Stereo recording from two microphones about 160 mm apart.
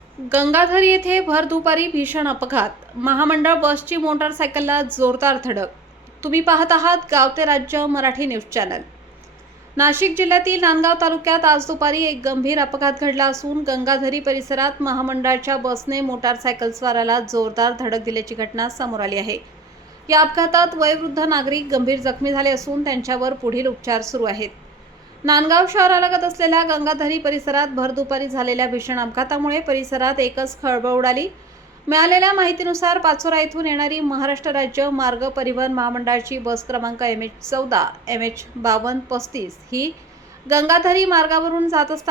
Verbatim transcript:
गंगाधर येथे भर दुपारी भीषण अपघात, महामंडळ बसची मोटारसायकलला जोरदार धडक. तुम्ही पाहत आहात गाव ते राज्य मराठी न्यूज चॅनल. नाशिक जिल्ह्यातील नांदगाव तालुक्यात आज दुपारी एक गंभीर अपघात घडला असून गंगाधरी परिसरात महामंडळाच्या बसने मोटारसायकलस्वाराला जोरदार धडक दिल्याची घटना समोर आली आहे. या अपघातात वयोवृद्ध नागरिक गंभीर जखमी झाले असून त्यांच्यावर पुढील उपचार सुरू आहेत. नांदगाव शहरालगत असलेल्या गंगाधरी परिसरात भर दुपारी झालेल्या भीषण अपघातामुळे परिसरात एकच खळबळ उडाली. मिळालेल्या माहितीनुसार पाचोरा येथून येणारी महाराष्ट्र राज्य मार्ग परिवहन महामंडळाची बस क्रमांक एम एच चौदा एम एच बावन्न पस्तीस ही गंगाधरी मार्गावरून जात असताना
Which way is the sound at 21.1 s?
20° right (ahead or behind).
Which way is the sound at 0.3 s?
10° right (ahead or behind).